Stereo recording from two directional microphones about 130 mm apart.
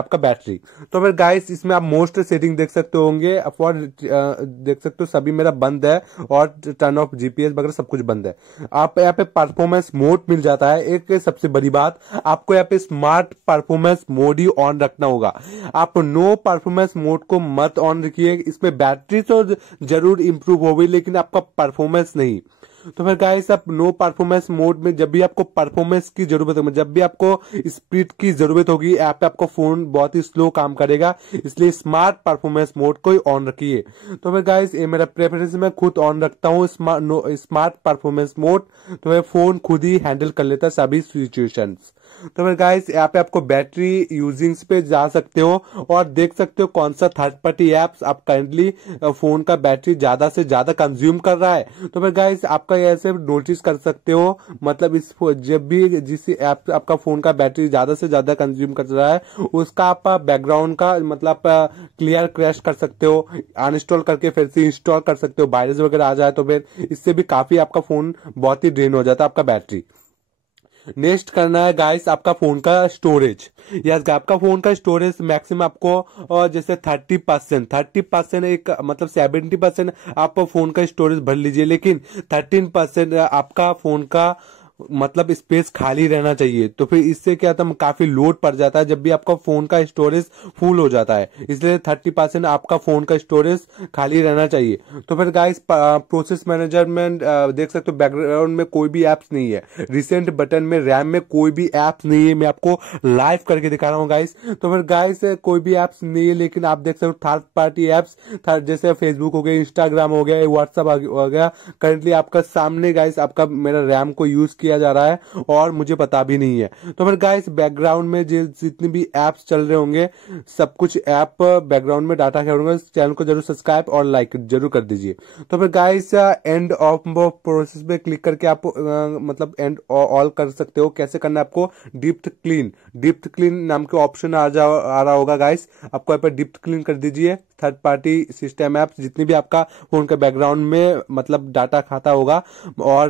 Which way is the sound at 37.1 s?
40° right (ahead or behind).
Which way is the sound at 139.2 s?
55° right (ahead or behind).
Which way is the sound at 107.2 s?
50° right (ahead or behind).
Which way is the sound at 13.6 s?
15° right (ahead or behind).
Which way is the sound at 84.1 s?
50° right (ahead or behind).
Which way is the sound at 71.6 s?
45° right (ahead or behind).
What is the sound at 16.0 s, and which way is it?
Speech, 20° right (ahead or behind).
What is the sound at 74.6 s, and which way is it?
Speech, 60° right (ahead or behind).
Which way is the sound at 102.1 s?
65° right (ahead or behind).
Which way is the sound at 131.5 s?
10° right (ahead or behind).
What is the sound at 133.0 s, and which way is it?
Speech, 25° right (ahead or behind).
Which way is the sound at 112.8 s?
50° right (ahead or behind).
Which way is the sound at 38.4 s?
35° right (ahead or behind).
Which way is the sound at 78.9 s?
60° right (ahead or behind).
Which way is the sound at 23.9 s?
50° right (ahead or behind).